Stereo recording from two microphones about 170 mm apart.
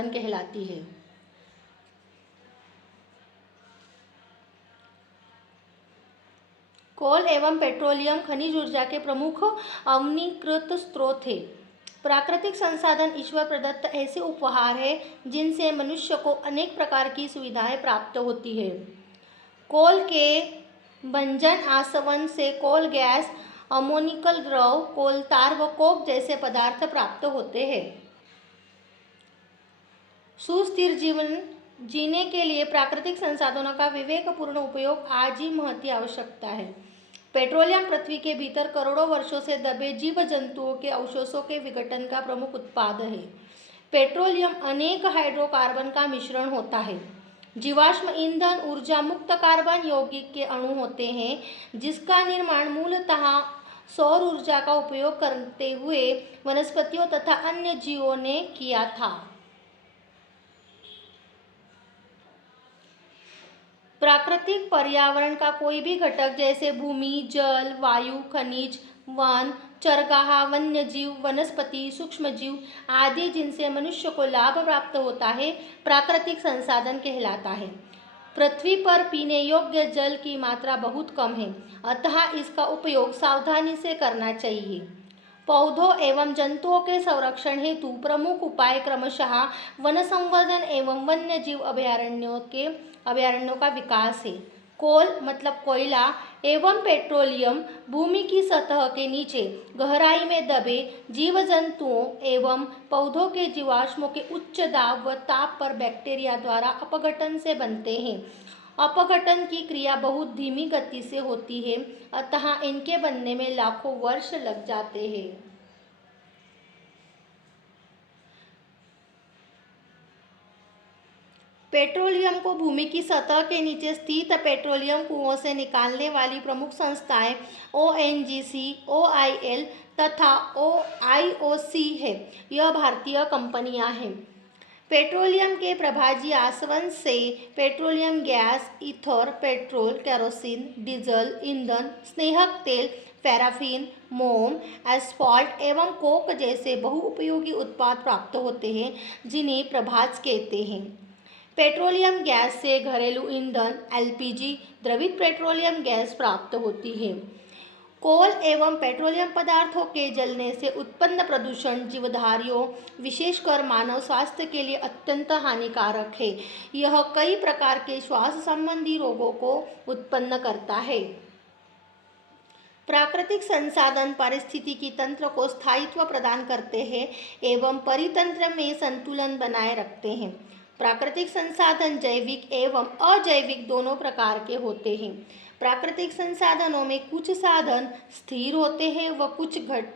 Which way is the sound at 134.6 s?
45° right (ahead or behind).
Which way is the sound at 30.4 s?
40° right (ahead or behind).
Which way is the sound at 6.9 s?
45° right (ahead or behind).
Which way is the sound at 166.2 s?
45° right (ahead or behind).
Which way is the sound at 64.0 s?
40° right (ahead or behind).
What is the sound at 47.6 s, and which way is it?
A woman's voice, 40° right (ahead or behind).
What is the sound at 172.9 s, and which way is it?
A woman's voice, 45° right (ahead or behind).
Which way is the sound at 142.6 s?
45° right (ahead or behind).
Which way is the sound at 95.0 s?
40° right (ahead or behind).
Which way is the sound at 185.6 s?
50° right (ahead or behind).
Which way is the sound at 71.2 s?
35° right (ahead or behind).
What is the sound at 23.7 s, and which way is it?
A woman's voice, 40° right (ahead or behind).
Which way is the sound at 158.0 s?
45° right (ahead or behind).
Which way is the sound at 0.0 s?
30° right (ahead or behind).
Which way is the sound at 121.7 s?
50° right (ahead or behind).